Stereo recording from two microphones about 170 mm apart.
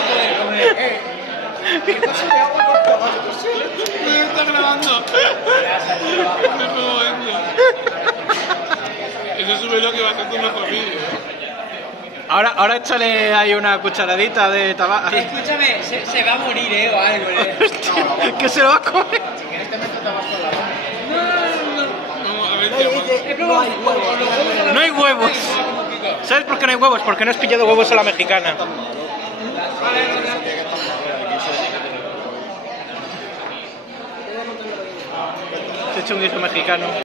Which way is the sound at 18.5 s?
Centre (ahead or behind).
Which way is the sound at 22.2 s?
50° left (ahead or behind).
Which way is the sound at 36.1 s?
15° left (ahead or behind).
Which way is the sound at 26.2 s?
Centre (ahead or behind).